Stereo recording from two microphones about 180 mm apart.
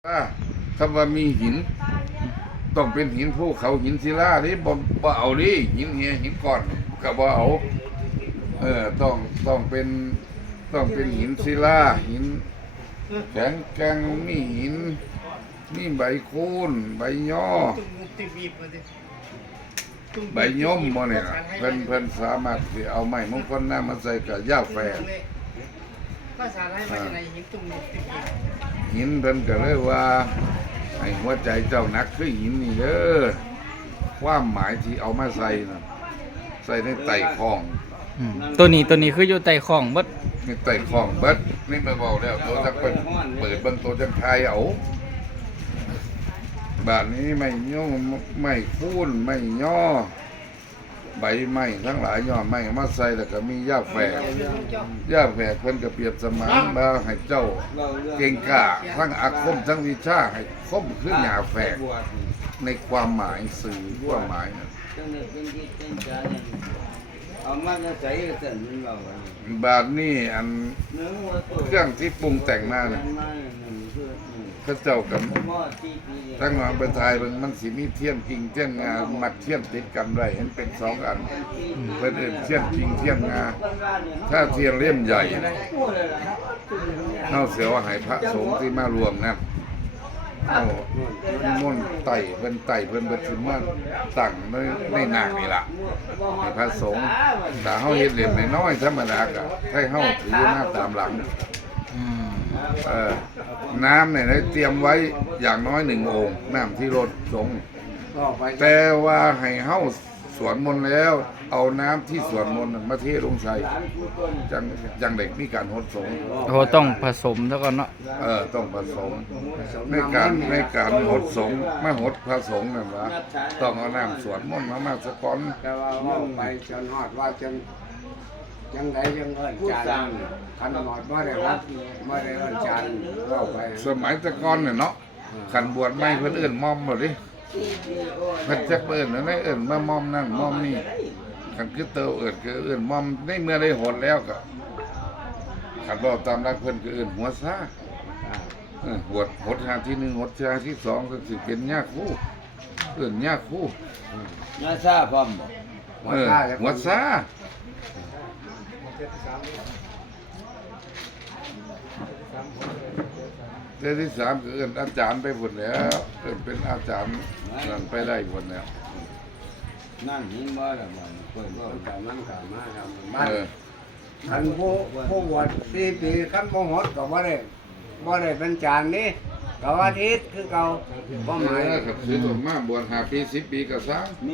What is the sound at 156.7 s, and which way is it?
Speech, 10° right (ahead or behind).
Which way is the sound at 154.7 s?
70° left (ahead or behind).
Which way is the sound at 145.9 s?
10° right (ahead or behind).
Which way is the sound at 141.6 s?
5° right (ahead or behind).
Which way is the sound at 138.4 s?
5° right (ahead or behind).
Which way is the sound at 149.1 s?
10° right (ahead or behind).